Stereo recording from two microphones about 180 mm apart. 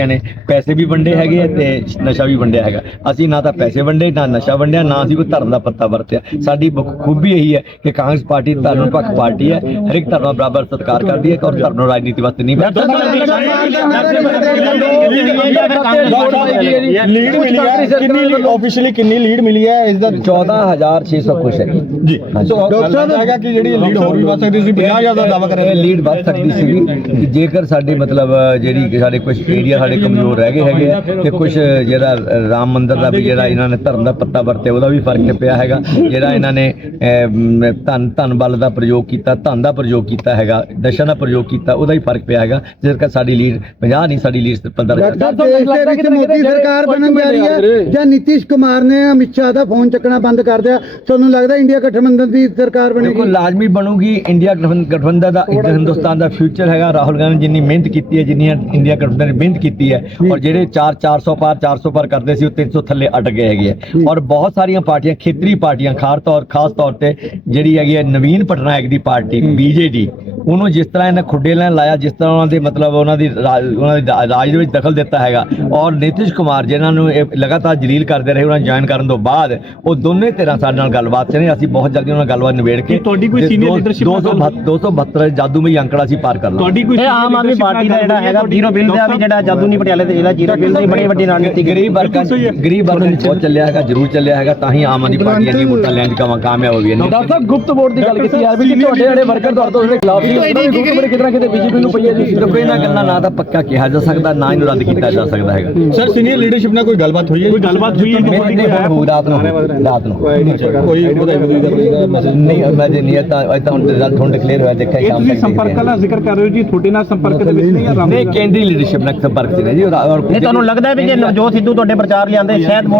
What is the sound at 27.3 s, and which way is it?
Speech, 5° right (ahead or behind).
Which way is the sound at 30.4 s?
Centre (ahead or behind).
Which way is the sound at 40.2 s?
Centre (ahead or behind).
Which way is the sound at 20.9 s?
Centre (ahead or behind).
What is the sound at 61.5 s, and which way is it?
A man's voice, centre (ahead or behind).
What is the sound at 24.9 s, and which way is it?
A man's voice, 35° right (ahead or behind).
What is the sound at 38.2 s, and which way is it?
Speech, centre (ahead or behind).